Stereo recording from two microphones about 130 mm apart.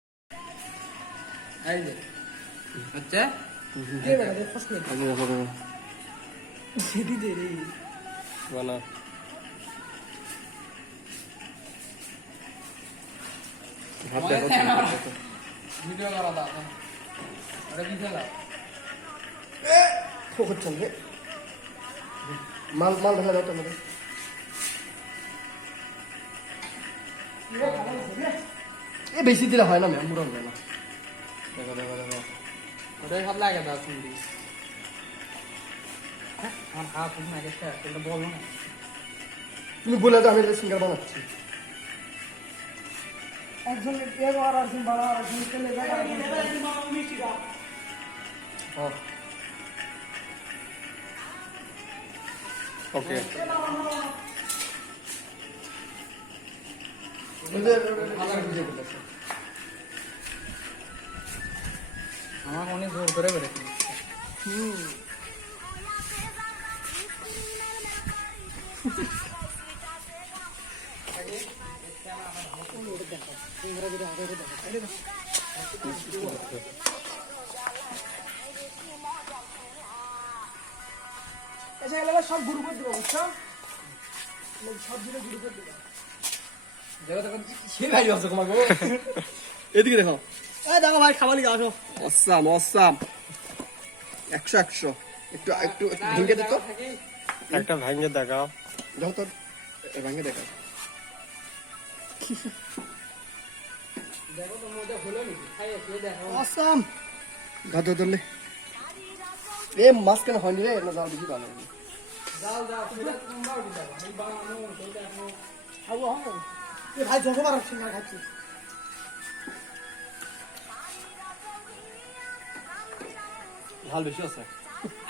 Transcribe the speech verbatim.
अच्छा ये बड़ा दे फर्स्ट में अगले करो सीधी दे रही वाला हाथ देखो वीडियो कर रहा था अरे किसे ला ए ठोकर चल गए माल माल दिखा दो तो मुझे ये बेसी दिला है ना मैं मुरन लेना देखो देखो देखो उधर सब लागे था सुंदी हम हाफ में आगे से तो बोलो ना तुम बोला था हमें सिंगर बनाচ্ছি একজন এক আর একজন বড় আর একজন কে লেগা আর একজন মাম্মি শিখা হ্যাঁ ওকে मुझे আলাদা ভিডিও করতেছে আমার অনেক জোর করে বেরেছি হুম আগে ক্যামেরা আমার হাতে নিয়ে দেখো ইংরেজি রে আগে দেখো আরে এসে গেলে সব গুরু করে দেবো বুঝছো লোক সব দিলে গুরু করে দেবো দেখো দেখো সে ভাই আছে তোমাকে এদিকে দেখো এই দেখো ভাই খাবার নিয়ে আসো অসাম অসাম একশো একশো একটু একটু ভেঙে দে তো একটা ভেঙে দেখাও যাও তো ভেঙে দেখাও দেখো তো মজা হলো নাকি খাই এসে দেখো অসাম গাদো দলে এ মাছ কেন হয়নি রে না যাও দেখি ভালো যাও যাও সেটা তোমরা উঠে যাও এই বানানো সেটা এখন আবু হ্যাঁ ये भाई जोको बार सिंगर खाচ্ছি ভাল বেশি আছে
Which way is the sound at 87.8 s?
35° right (ahead or behind).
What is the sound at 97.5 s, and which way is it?
Speech, 25° left (ahead or behind).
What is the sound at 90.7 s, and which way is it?
A man's voice, 75° right (ahead or behind).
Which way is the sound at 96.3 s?
90° right.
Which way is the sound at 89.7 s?
90° right.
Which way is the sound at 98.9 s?
90° right.